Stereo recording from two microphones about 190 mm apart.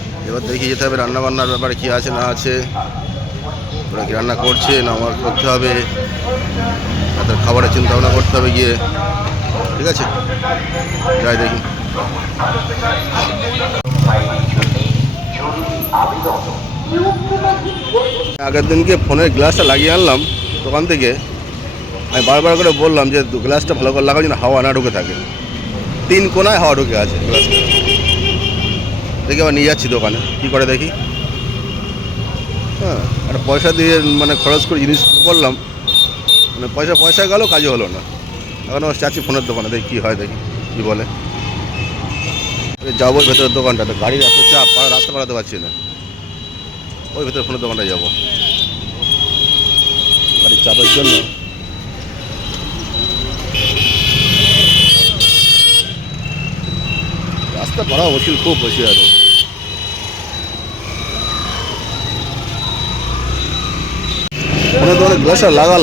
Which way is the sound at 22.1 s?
15° right (ahead or behind).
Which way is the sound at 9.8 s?
15° right (ahead or behind).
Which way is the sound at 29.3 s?
5° right (ahead or behind).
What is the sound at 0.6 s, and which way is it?
Speech, 10° right (ahead or behind).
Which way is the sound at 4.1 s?
20° right (ahead or behind).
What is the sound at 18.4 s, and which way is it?
Speech, 10° right (ahead or behind).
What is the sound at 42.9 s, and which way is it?
Speech, centre (ahead or behind).